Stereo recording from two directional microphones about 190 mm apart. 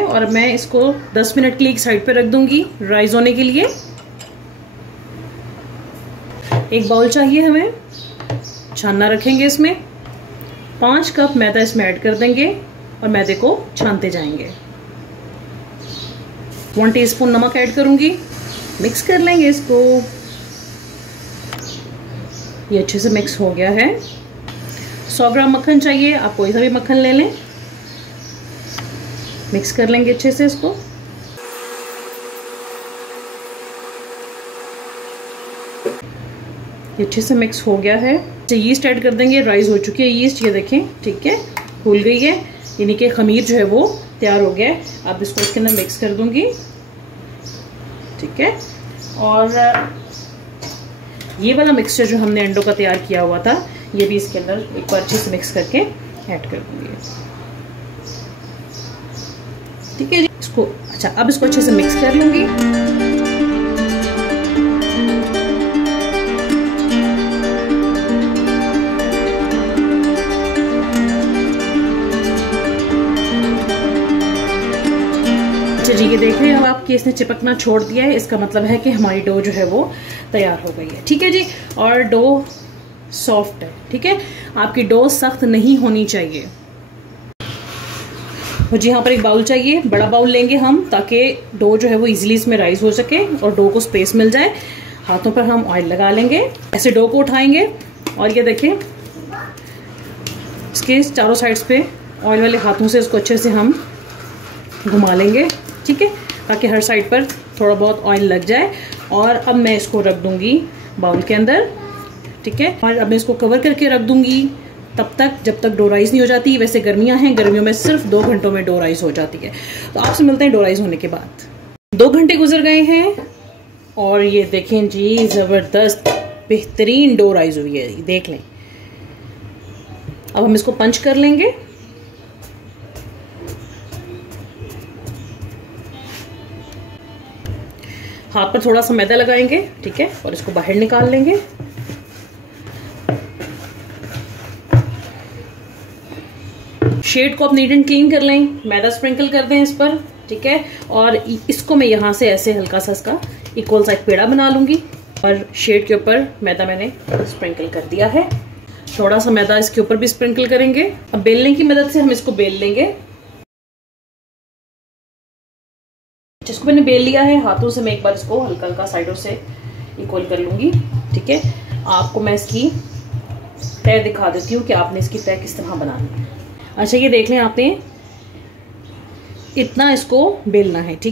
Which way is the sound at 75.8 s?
60° right (ahead or behind).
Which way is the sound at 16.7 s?
55° right (ahead or behind).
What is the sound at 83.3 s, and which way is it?
A woman's voice, 50° right (ahead or behind).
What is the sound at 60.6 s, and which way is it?
Speech, 45° right (ahead or behind).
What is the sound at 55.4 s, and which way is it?
Speech, 55° right (ahead or behind).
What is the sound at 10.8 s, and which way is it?
Speech, 60° right (ahead or behind).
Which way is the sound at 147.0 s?
60° right (ahead or behind).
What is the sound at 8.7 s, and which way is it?
Speech, 55° right (ahead or behind).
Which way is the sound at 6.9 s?
60° right (ahead or behind).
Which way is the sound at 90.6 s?
55° right (ahead or behind).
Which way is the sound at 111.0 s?
55° right (ahead or behind).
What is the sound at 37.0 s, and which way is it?
A woman's voice, 55° right (ahead or behind).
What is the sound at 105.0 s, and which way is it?
A woman's voice, 55° right (ahead or behind).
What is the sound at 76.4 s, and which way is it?
A woman's voice, 55° right (ahead or behind).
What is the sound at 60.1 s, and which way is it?
A woman's voice, 55° right (ahead or behind).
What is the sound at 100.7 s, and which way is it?
Speech, 55° right (ahead or behind).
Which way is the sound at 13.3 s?
65° right (ahead or behind).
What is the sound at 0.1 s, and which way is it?
Speech, 60° right (ahead or behind).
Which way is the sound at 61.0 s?
55° right (ahead or behind).